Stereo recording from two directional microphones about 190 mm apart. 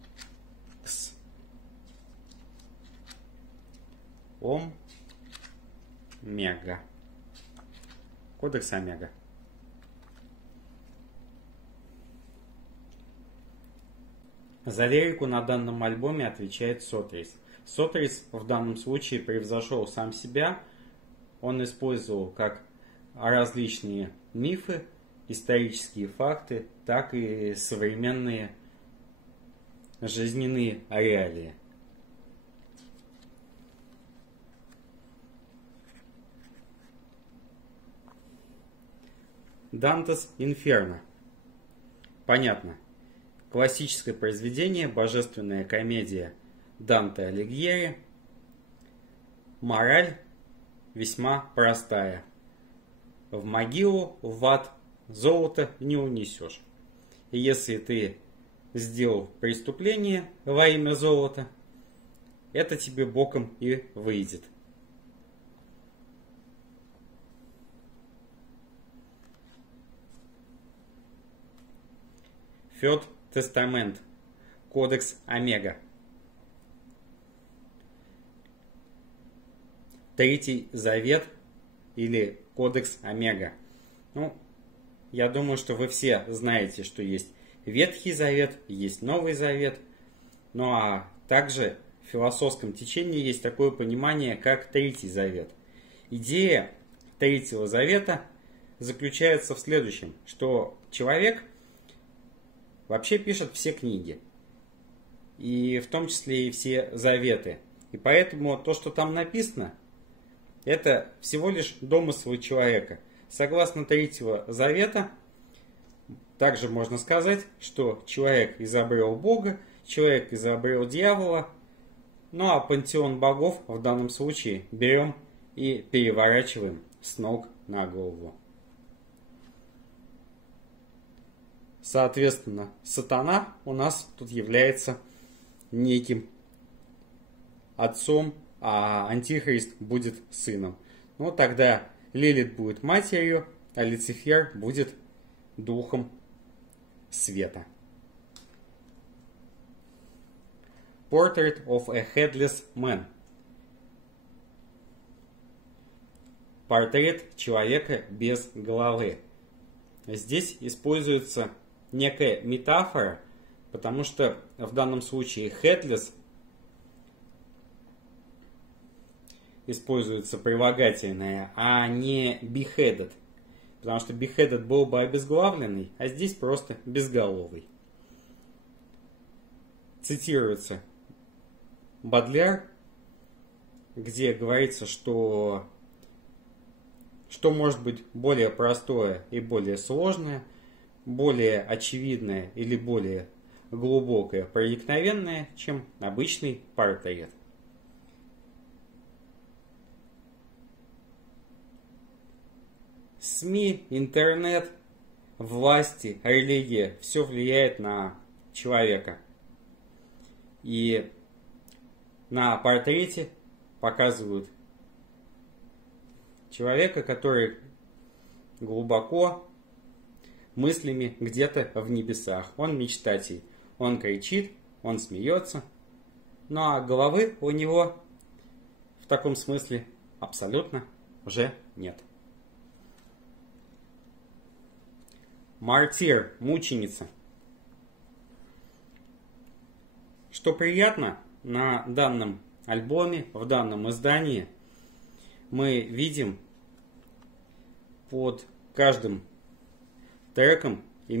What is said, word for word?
X. Ом. Мега. Кодекс Омега. За лирику на данном альбоме отвечает Сотрис. Сотрис в данном случае превзошел сам себя. Он использовал как различные мифы, исторические факты, так и современные жизненные реалии. Дантес Инферно. Понятно. Классическое произведение, божественная комедия Данте Алигьери. Мораль весьма простая. В могилу, в ад золото не унесешь. И если ты сделал преступление во имя золота, это тебе боком и выйдет. Third Testament. Кодекс Омега. Третий Завет или Кодекс Омега. Ну, я думаю, что вы все знаете, что есть Ветхий Завет, есть Новый Завет. Ну а также в философском течении есть такое понимание, как Третий Завет. Идея Третьего Завета заключается в следующем, что человек вообще пишет все книги, и в том числе и все заветы. И поэтому то, что там написано, это всего лишь домыслы человека. Согласно Третьего Завета, также можно сказать, что человек изобрел Бога, человек изобрел дьявола, ну а пантеон богов в данном случае берем и переворачиваем с ног на голову. Соответственно, сатана у нас тут является неким отцом, а антихрист будет сыном. Ну, тогда Лилит будет матерью, а Люцифер будет духом света. Portrait of a Headless Man. Портрет человека без головы. Здесь используется некая метафора, потому что в данном случае headless используется прилагательное, а не beheaded. Потому что beheaded был бы обезглавленный, а здесь просто безголовый. Цитируется Бодлер, где говорится, что что может быть более простое и более сложное, более очевидное или более глубокое, проникновенное, чем обычный портрет. СМИ, интернет, власти, религия – все влияет на человека. И на портрете показывают человека, который глубоко мыслями где-то в небесах. Он мечтатель. Он кричит, он смеется. Ну а головы у него в таком смысле абсолютно уже нет. Мартир, мученица. Что приятно, на данном альбоме, в данном издании, мы видим под каждым треком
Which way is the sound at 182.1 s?
30° right (ahead or behind).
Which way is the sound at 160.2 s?
30° right (ahead or behind).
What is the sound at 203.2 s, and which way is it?
Speech, 25° right (ahead or behind).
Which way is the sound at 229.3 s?
25° right (ahead or behind).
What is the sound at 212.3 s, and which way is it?
Speech, 30° right (ahead or behind).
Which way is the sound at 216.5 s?
25° right (ahead or behind).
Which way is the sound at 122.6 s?
30° right (ahead or behind).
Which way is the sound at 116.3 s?
30° right (ahead or behind).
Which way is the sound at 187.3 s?
30° right (ahead or behind).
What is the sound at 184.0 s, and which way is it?
Speech, 30° right (ahead or behind).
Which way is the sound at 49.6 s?
40° right (ahead or behind).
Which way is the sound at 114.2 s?
35° right (ahead or behind).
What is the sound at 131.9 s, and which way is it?
Speech, 30° right (ahead or behind).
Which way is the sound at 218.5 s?
25° right (ahead or behind).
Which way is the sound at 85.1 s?
35° right (ahead or behind).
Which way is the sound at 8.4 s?
40° right (ahead or behind).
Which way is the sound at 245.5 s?
35° right (ahead or behind).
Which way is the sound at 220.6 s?
25° right (ahead or behind).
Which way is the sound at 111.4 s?
30° right (ahead or behind).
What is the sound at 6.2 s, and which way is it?
Speech, 40° right (ahead or behind).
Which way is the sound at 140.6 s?
30° right (ahead or behind).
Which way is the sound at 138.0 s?
30° right (ahead or behind).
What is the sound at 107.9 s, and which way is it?
Speech, 40° right (ahead or behind).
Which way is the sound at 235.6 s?
25° right (ahead or behind).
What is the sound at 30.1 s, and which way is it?
Speech, 35° right (ahead or behind).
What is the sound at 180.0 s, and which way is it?
Speech, 30° right (ahead or behind).